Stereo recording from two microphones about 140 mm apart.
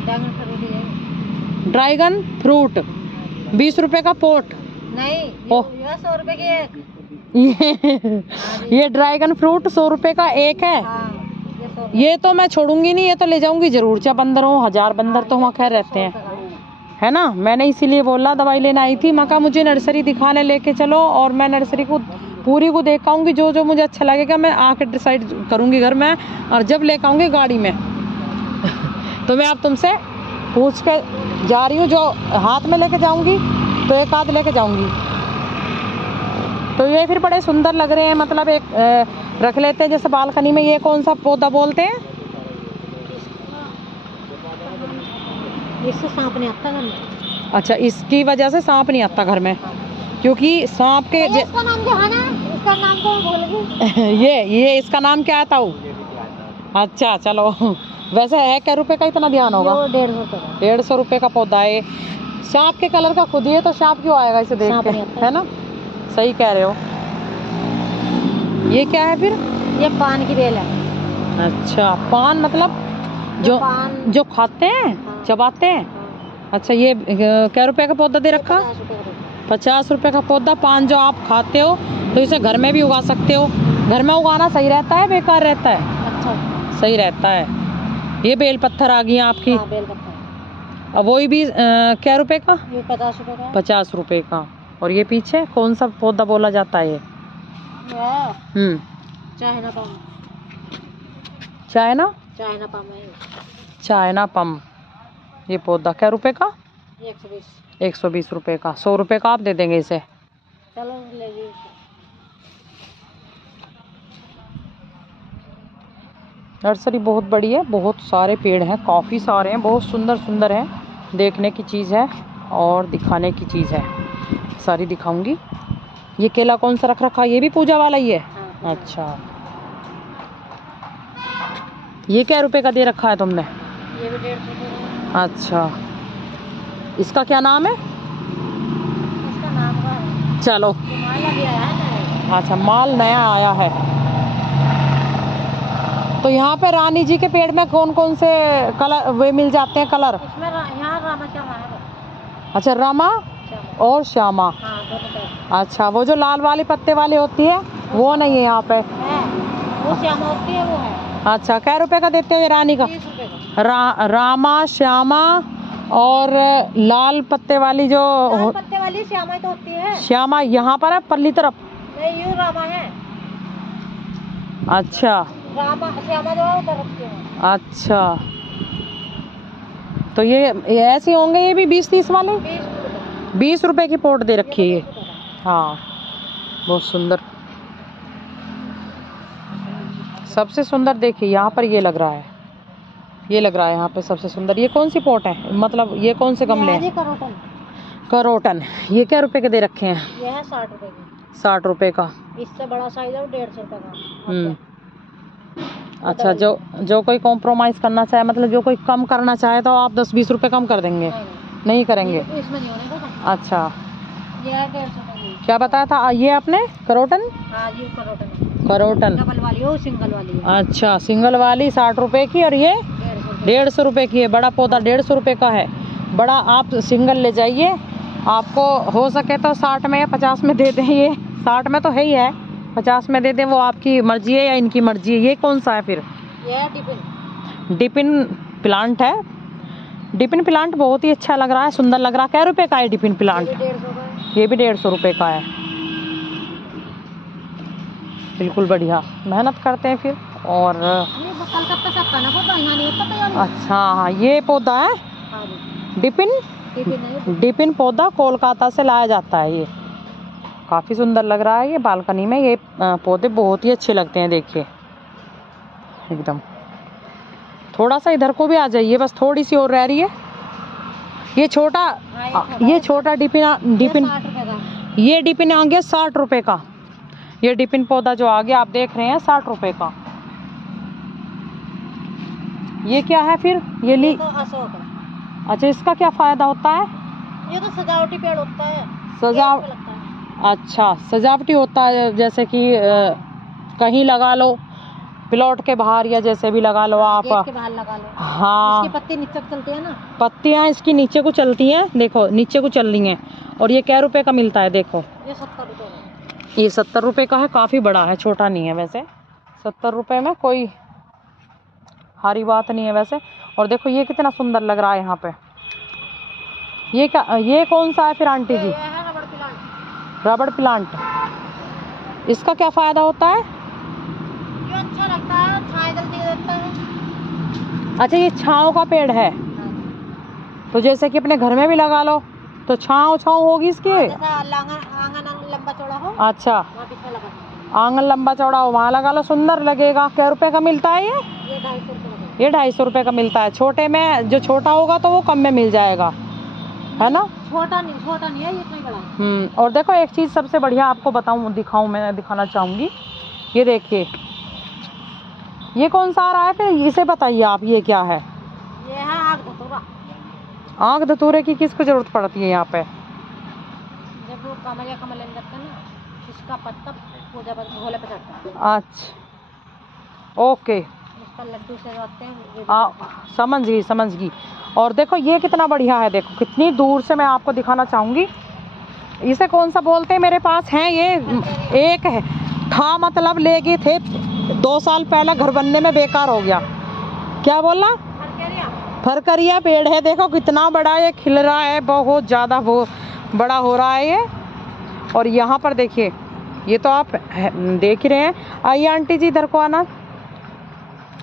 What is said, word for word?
Dragon fruit बीस रुपए का पोट नहीं, ये सौ रुपए की एक। ये ये ड्रैगन फ्रूट सौ रुपए का एक है। हाँ, ये, ये तो मैं छोड़ूंगी नहीं, ये तो ले जाऊंगी जरूर। चाहे बंदर हो हजार बंदर तो वहाँ खैर रहते हैं, है ना। मैंने इसीलिए बोला, दवाई लेने आई थी। मका मुझे नर्सरी दिखाने लेके चलो और मैं नर्सरी को पूरी को देख आऊँगी। जो जो मुझे अच्छा लगेगा मैं आके डिसाइड करूँगी घर में, और जब लेकर आऊँगी गाड़ी में तो मैं अब तुमसे पूछ के जा रही हूँ। जो हाथ में लेके जाऊँगी तो एक आध लेके जाऊँगी। तो ये फिर बड़े सुंदर लग रहे हैं, मतलब एक ए, रख लेते हैं जैसे बालकनी में। ये कौन सा पौधा बोलते हैं? इससे सांप नहीं आता घर में। अच्छा, इसकी वजह से सांप नहीं आता घर में, क्योंकि सांप के ज... इसका नाम क्या है ना? इसका नाम को बोल गई। ये ये इसका नाम क्या आता हो? अच्छा चलो, वैसे है क्या रुपए का इतना ध्यान होगा? डेढ़ सौ डेढ़ सौ रुपये का पौधा है। सांप के कलर का खुद ही है तो सांप क्यों आएगा इसे देख के, है ना। सही कह रहे हो। ये क्या है फिर? ये पान की बेल है। अच्छा, पान मतलब जो पान जो खाते हैं, चबाते हैं। अच्छा, ये क्या रुपए का पौधा दे रखा? पचास रुपए का पौधा। पान जो आप खाते हो तो इसे घर में भी उगा सकते हो। घर में उगाना सही रहता है बेकार रहता है? अच्छा, सही रहता है। ये बेल पत्थर आ गई आपकी। हाँ, बेल पत्थर। अब वही भी आ, क्या रुपए का? ये पचास रुपए का। पचास रुपए का। और ये पीछे कौन सा पौधा बोला जाता है? ये हम्म चाइना पम। चाइना चाइना पम है। चाइना पम। ये पौधा क्या रुपए का? एक सौ बीस। एक सौ बीस रुपये का। सौ रुपये का आप दे देंगे इसे? चलो ले लीजिए। नर्सरी बहुत बड़ी है, बहुत सारे पेड़ हैं, काफ़ी सारे हैं, बहुत सुंदर सुंदर हैं। देखने की चीज़ है और दिखाने की चीज़ है, सारी दिखाऊंगी। ये केला कौन सा रख रखा? ये भी पूजा वाला ही है। हाँ, अच्छा, ये क्या रुपए का दे रखा है तुमने? ये भी डेढ़ सौ। अच्छा, इसका क्या नाम है? इसका नाम का है। चलो, माल अभी आया है। अच्छा, माल नया आया है। तो यहाँ पे रानी जी के पेड़ में कौन कौन से कलर वे मिल जाते हैं? कलर इसमें यहाँ रामा श्यामा है। अच्छा, रामा और श्यामा। हाँ, अच्छा, वो जो लाल वाली पत्ते वाली होती है वो नहीं है यहाँ पे है। वो श्यामा होती है, वो है। अच्छा, क्या रुपए का देते हैं ये रानी का? रा, रामा श्यामा और लाल पत्ते वाली जो लाल पत्ते वाली श्यामा तो होती है। श्यामा यहाँ पर है पल्ली तरफ? नहीं, यूँ रामा है। अच्छा, रामा श्यामा जो है उधर रखते हैं। अच्छा, तो ये, ये ऐसे होंगे। ये भी बीस तीस वाले बीस रुपए की पोट दे रखी है। हाँ, बहुत सुंदर। सबसे सुंदर देखिए यहाँ पर ये लग रहा है, ये लग रहा है यहाँ पे सबसे सुंदर। ये कौन सी पोट है, मतलब ये कौन से गमले हैं? करोटन। करोटन। ये क्या रुपए के दे रखे हैं? ये है साठ रुपए की। साठ रुपए का। इससे बड़ा साइज है डेढ़ सौ रुपए का। हम्म अच्छा, जो जो कोई कॉम्प्रोमाइज़ करना चाहे, मतलब जो कोई कम करना चाहे तो आप दस बीस रुपए कम कर देंगे? नहीं, नहीं करेंगे। इसमें नहीं होने का। अच्छा, ये क्या बताया था ये आपने? करोटन? हाँ, ये करोटन। करोटन डबल वाली हो, सिंगल वाली है। अच्छा, सिंगल वाली साठ रुपए की और ये डेढ़ सौ रुपये की है। बड़ा पौधा डेढ़ सौ रुपये का है। बड़ा आप सिंगल ले जाइए, आपको हो सके तो साठ में या पचास में दे दें। ये साठ में तो है ही है, पचास में दे दें, वो आपकी मर्जी है या इनकी मर्जी है। ये कौन सा है फिर? ये डिपिन डिपिन प्लांट है। डिपिन प्लांट बहुत ही अच्छा लग रहा है, सुंदर लग रहा है। क्या रुपए का है डिपिन प्लांट? ये भी डेढ़ सौ रुपये का है। बिल्कुल बढ़िया, मेहनत करते हैं फिर। और अच्छा, हाँ, ये पौधा है डिपिन डिपिन पौधा कोलकाता से लाया जाता है। ये काफ़ी सुंदर लग रहा है। ये बालकनी में ये पौधे बहुत ही अच्छे लगते हैं। देखिए एकदम। थोड़ा सा इधर को भी आ जाइए, बस थोड़ी सी और रह रही है। ये छोटा ये छोटा डिपिन डिपिन ये डिपिन आ गया साठ रुपये का। ये डिपिन पौधा जो आ गया आप देख रहे हैं साठ रुपये का। ये क्या है फिर? ये ली तो अशोक है। अच्छा, इसका क्या फायदा होता है? ये तो सजावटी पेड़ होता है। सजाव अच्छा, सजावटी होता है, जैसे कि कहीं लगा लो, प्लॉट के बाहर या जैसे भी लगा लो आप। गेट के बाहर लगा लो। हाँ, इसकी पत्ती नीचे को चलती है ना। पत्तियाँ इसकी नीचे को चलती हैं। देखो नीचे को चल रही हैं। और ये क्या रुपए का मिलता है? देखो ये सत्तर रुपये का। ये सत्तर रुपये का है। काफ़ी बड़ा है, छोटा नहीं है वैसे। सत्तर रुपये में कोई हारी बात नहीं है वैसे। और देखो ये कितना सुंदर लग रहा है यहाँ पे। ये क्या, ये कौन सा है फिर आंटी जी? रबड़ प्लांट। रबड़ प्लांट, इसका क्या फायदा होता है? ये अच्छा लगता है, छांव जल्दी देता है। अच्छा, ये छांव का पेड़ है। तो जैसे कि अपने घर में भी लगा लो तो छांव छांव होगी इसकी। आंगन लंबा चौड़ा हो। अच्छा, आंगन लंबा चौड़ा हो, वहाँ लगा लो, सुंदर लगेगा। क्या रुपए का मिलता है ये? ये ढाई सौ रुपये का मिलता है। छोटे में जो छोटा होगा तो वो कम में मिल जाएगा, है ना? छोटा नहीं, छोटा नहीं है, ये इतना बड़ा है। हम्म और देखो एक चीज़ सबसे बढ़िया आपको बताऊं, दिखाऊं, मैं दिखाना चाहूँगी। ये देखिए, ये कौन सा आ रहा है फिर? इसे बताइए आप, ये क्या है? ये है आग धतूरा। आग धतूरे की किसको जरूरत पड़ती है यहाँ पे? जब वो कमल या कमल लगता है ना, इसका पत्ता पूजा पर भोले पे चढ़ता है। अच्छा, ओके, लड्डू से हैं। आ, समझ गई समझ गई। और देखो ये कितना बढ़िया है। देखो कितनी दूर से मैं आपको दिखाना चाहूँगी। इसे कौन सा बोलते हैं? मेरे पास है ये एक है, था मतलब ले गए थे दो साल पहले, घर बनने में बेकार हो गया। क्या बोला? फरकरिया पेड़ है। देखो कितना बड़ा ये खिल रहा है, बहुत ज़्यादा वो बड़ा हो रहा है ये। और यहाँ पर देखिए, ये तो आप देख ही रहे हैं। आइए आंटी जी इधर को आना।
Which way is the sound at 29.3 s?
50° right (ahead or behind).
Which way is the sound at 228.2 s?
10° right (ahead or behind).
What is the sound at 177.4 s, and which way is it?
Speech, 20° right (ahead or behind).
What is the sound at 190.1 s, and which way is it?
Speech, 5° right (ahead or behind).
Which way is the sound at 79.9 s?
55° right (ahead or behind).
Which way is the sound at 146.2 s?
30° right (ahead or behind).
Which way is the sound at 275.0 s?
50° right (ahead or behind).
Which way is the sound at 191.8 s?
35° right (ahead or behind).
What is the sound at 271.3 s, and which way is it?
Speech, centre (ahead or behind).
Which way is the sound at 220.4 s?
50° right (ahead or behind).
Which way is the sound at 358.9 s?
15° left (ahead or behind).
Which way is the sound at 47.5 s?
55° right (ahead or behind).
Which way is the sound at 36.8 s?
15° right (ahead or behind).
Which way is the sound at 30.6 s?
25° right (ahead or behind).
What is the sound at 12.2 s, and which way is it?
Speech, 45° right (ahead or behind).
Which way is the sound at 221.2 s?
15° right (ahead or behind).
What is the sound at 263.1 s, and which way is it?
Speech, 40° right (ahead or behind).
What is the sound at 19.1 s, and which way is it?
Speech, 50° right (ahead or behind).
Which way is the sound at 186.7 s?
35° left (ahead or behind).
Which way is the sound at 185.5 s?
30° right (ahead or behind).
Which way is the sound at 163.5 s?
Centre (ahead or behind).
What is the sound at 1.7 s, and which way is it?
Speech, 45° right (ahead or behind).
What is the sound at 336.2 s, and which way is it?
Speech, 25° right (ahead or behind).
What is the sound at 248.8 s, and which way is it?
Speech, 25° right (ahead or behind).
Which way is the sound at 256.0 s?
25° right (ahead or behind).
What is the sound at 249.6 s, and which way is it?
Speech, 5° right (ahead or behind).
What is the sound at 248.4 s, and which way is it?
Speech, 15° right (ahead or behind).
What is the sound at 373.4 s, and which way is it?
Speech, 5° left (ahead or behind).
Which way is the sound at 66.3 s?
25° right (ahead or behind).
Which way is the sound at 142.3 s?
45° right (ahead or behind).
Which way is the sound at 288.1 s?
40° right (ahead or behind).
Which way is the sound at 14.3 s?
60° right (ahead or behind).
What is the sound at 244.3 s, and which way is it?
Speech, 15° left (ahead or behind).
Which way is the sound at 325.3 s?
45° right (ahead or behind).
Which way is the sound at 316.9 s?
10° right (ahead or behind).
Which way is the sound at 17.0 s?
15° right (ahead or behind).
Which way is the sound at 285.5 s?
15° right (ahead or behind).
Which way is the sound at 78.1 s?
90° right.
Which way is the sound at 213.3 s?
15° right (ahead or behind).